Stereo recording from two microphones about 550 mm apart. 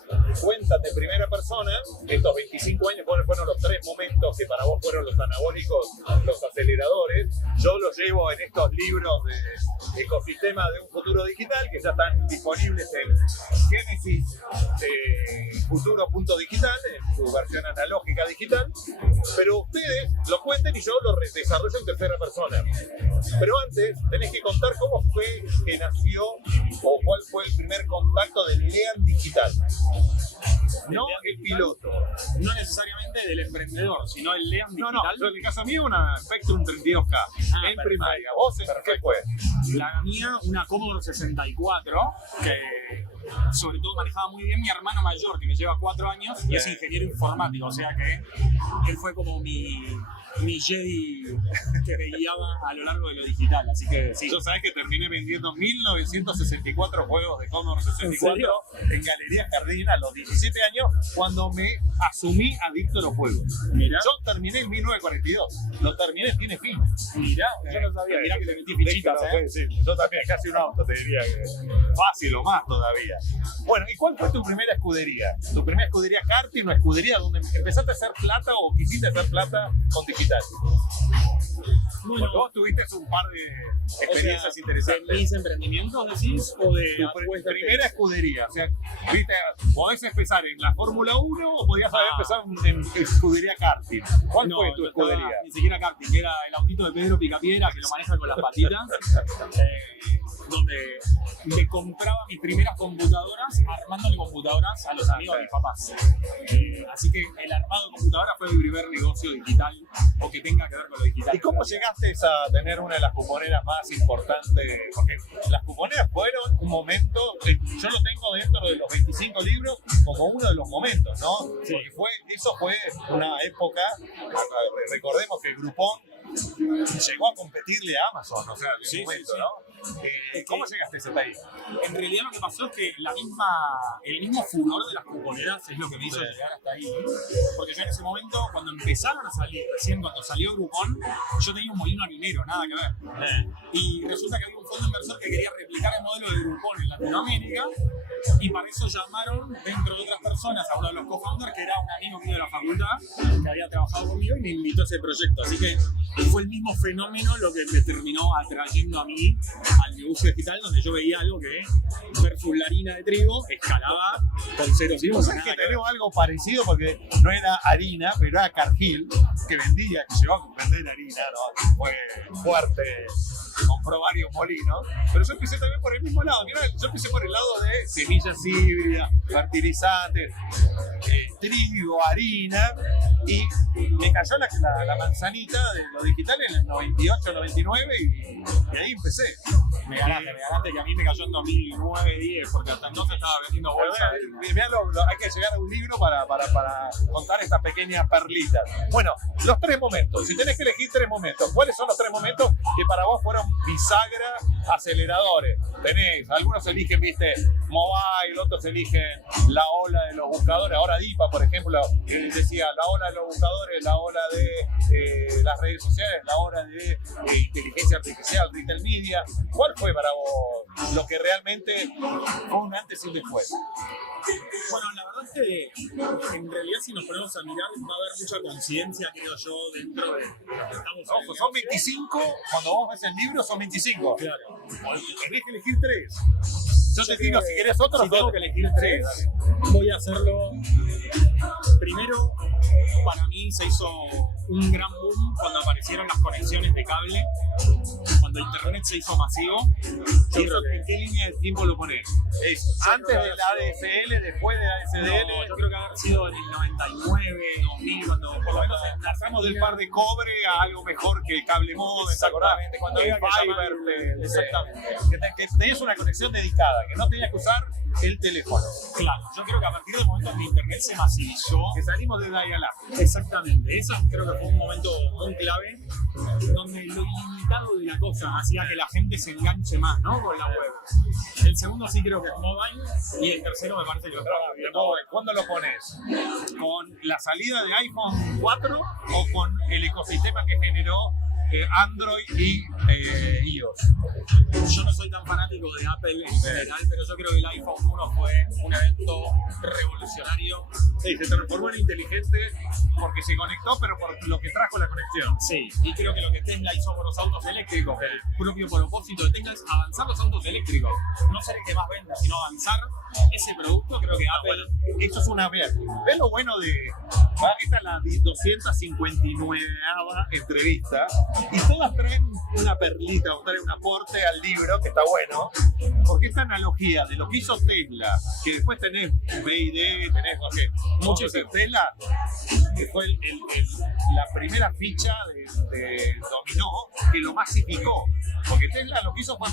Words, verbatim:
cuentan de primera persona estos veinticinco años, cuáles fueron los tres momentos que para vos fueron los anabólicos, los aceleradores. Yo los llevo en estos libros de ecosistema de un futuro digital que ya están disponibles en Génesis eh, Futuro Punto Digital, en su versión analógica digital, pero ustedes lo cuenten y yo lo desarrollo en tercera persona. Pero antes tenés que contar cómo fue que nació o cuál fue el primer contacto del Lean Digital. No el piloto. No necesariamente del emprendedor, sino el Lean Digital. No, no, yo en el caso mío una Spectrum treinta y dos K. Ah, en primaria. ¿Vos en qué fue? La mía, una Commodore sesenta y cuatro, que sobre todo manejaba muy bien mi hermano mayor, que me lleva cuatro años y es ingeniero informático, o sea que él fue como mi, mi Jedi que me guiaba a lo largo de lo digital, así que sí. Yo sabés que terminé vendiendo mil novecientos sesenta y cuatro juegos de Commodore sesenta y cuatro ¿En, en Galería Jardín a los diecisiete años, cuando me asumí adicto a los juegos. Mirá. Yo terminé en mil novecientos cuarenta y dos, lo terminé, tiene fin. Mirá, yo no sabía. Mirá que le metí fichitas, ¿eh? Sí, sí. Yo también, casi un auto, te diría que fácil o más todavía. Bueno, ¿y cuál fue tu primera escudería? ¿Tu primera escudería karting, una escudería donde empezaste a hacer plata o quisiste hacer plata con digital? Bueno, porque vos tuviste un par de experiencias o sea, interesantes. ¿De mis emprendimientos decís? ¿O de tu primera escudería? O sea, ¿viste? ¿Podés empezar en la Fórmula uno o podías haber ah. empezado en, en escudería karting? ¿Cuál no, fue tu escudería? Estaba, ni siquiera karting, era el autito de Pedro Picapiedra que lo maneja con las patitas. eh, donde me compraba mis primeras computadoras armándole computadoras a los amigos de mis papás. Eh, así que el armado de computadoras fue mi primer negocio digital o que tenga que ver con lo digital. ¿Y cómo llegaste a tener una de las cuponeras más importantes? Porque las cuponeras fueron un momento, que yo lo tengo dentro de los veinticinco libros como uno de los momentos, ¿no? Sí. Porque fue, eso fue una época, recordemos que Groupon llegó a competirle a Amazon, o sea, en sí, momento, sí, sí. ¿no? Eh, ¿Cómo llegaste a ese país? En realidad lo que pasó es que la misma, el mismo furor de las cuponeras es lo que me hizo sí. llegar hasta ahí. Porque yo en ese momento, cuando empezaron a salir, recién cuando salió Groupon, yo tenía un molino harinero, nada que ver. Eh. Y resulta que había un fondo inversor que quería replicar el modelo de Groupon en Latinoamérica, y para eso llamaron, dentro de otras personas, a uno de los co-founders, que era un amigo mío de la facultad, que había trabajado conmigo y me invitó a ese proyecto. Así que fue el mismo fenómeno lo que me terminó atrayendo a mí al negocio digital, donde yo veía algo que versus la harina de trigo escalaba con ceros y unos. ¿Sabes que tenemos algo parecido? Porque no era harina, pero era Cargill, que vendía, que llegó a vender harina. No, fue fuerte, compró varios molinos, pero yo empecé también por el mismo lado. Mirá, yo empecé por el lado de semillas híbridas, fertilizantes, eh, trigo, harina, y me cayó la, la, la manzanita de lo digital en el noventa y ocho, noventa y nueve y, y ahí empecé. Me ganaste, me ganaste, que a mí me cayó en dos mil nueve, diez, porque hasta entonces estaba vendiendo bolsa. Mirá, lo, lo, hay que llegar a un libro para, para, para contar estas pequeñas perlitas. Bueno, los tres momentos, si tenés que elegir tres momentos, ¿cuáles son los tres momentos que para vos fueron bisagra aceleradores? Tenés, algunos eligen, viste, mobile, otros eligen la ola de los buscadores. Ahora DIPA, por ejemplo, decía la ola de los buscadores, la ola de eh, las redes sociales, la ola de eh, inteligencia artificial, retail media. ¿Cuál fue para vos lo que realmente fue un antes y un después? Bueno, la verdad es que en realidad si nos ponemos a mirar va a haber mucha coincidencia, creo yo, dentro de lo que estamos Ojo, son veinticinco, cuando vos ves el libro son veinticinco. Claro. Tenés que elegir tres. Yo te digo, si querés otro, si tengo que elegir tres, voy a hacerlo. Primero, para mí se hizo un gran boom cuando aparecieron las conexiones de cable, cuando internet se hizo masivo. ¿Y eso en qué línea de tiempo lo ponés? ¿Es antes del A D S L, después del A D S L? No, yo creo que haber sido en el noventa y nueve, dos mil, cuando por lo menos pasamos del par de cobre a algo mejor que el cable móvil. Exactamente, cuando el fiber, le, exactamente. Que, te, que tenías una conexión dedicada, que no tenías que usar el teléfono. Claro, yo creo que a partir del momento en que internet se masivizó, que salimos de dial-up. Exactamente, eso creo que fue un momento muy clave, donde lo ilimitado de la cosa hacía que la gente se enganche más, ¿no? Con la web. El segundo sí creo que es mobile, y el tercero me parece que lo trabaja bien. ¿Cuándo lo pones? ¿Con la salida de iPhone cuatro o con el ecosistema que generó eh, Android y eh, iOS? Yo no soy tan fanático de Apple en general, pero yo creo que el iPhone uno fue un evento revolucionario. Sí, se transformó en inteligente porque se conectó, pero por lo que trajo la conexión. Sí, y creo que lo que Tesla hizo con los autos eléctricos, el propio propósito de Tesla es avanzar los autos eléctricos. No ser el que más venda, sino avanzar ese producto. Creo que Apple... Bueno, eso es una... ¿Ves lo bueno de...? Esta es la doscientos cincuenta y nueva entrevista y todas traen una perlita o traen un aporte al libro que está bueno, porque esta analogía de lo que hizo Tesla, que después tenés B I D, tenés no sé, muchos de Tesla, que fue el, el, el, la primera ficha de, de dominó que lo masificó, porque Tesla lo que hizo fue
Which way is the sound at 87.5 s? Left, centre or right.
Right.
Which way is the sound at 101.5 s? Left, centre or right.
Left.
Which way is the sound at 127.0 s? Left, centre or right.
Right.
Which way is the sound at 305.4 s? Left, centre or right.
Left.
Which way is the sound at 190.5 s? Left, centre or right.
Left.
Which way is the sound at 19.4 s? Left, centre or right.
Right.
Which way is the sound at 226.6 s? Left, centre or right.
Left.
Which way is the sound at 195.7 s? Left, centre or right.
Right.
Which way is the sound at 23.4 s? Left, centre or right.
Right.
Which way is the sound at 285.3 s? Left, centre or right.
Right.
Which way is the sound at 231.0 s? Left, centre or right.
Right.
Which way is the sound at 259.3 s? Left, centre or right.
Right.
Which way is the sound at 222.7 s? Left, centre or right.
Right.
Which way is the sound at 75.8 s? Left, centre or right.
Right.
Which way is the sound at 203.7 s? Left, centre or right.
Right.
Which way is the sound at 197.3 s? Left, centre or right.
Right.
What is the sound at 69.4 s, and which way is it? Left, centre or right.
Speech, right.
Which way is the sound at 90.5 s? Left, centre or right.
Right.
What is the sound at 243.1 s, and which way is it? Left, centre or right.
Speech, left.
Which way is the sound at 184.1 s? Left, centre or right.
Right.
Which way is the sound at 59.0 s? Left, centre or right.
Right.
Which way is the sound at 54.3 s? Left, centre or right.
Right.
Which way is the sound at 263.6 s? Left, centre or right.
Right.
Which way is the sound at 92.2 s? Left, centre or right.
Right.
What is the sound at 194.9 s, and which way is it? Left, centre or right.
Speech, right.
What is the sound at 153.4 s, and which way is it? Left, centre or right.
Speech, left.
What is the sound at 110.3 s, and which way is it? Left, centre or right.
Speech, left.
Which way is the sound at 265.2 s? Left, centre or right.
Right.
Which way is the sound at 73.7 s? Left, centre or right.
Right.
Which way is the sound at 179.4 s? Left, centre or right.
Right.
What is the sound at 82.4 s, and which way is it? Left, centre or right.
Speech, right.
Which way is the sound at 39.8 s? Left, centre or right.
Left.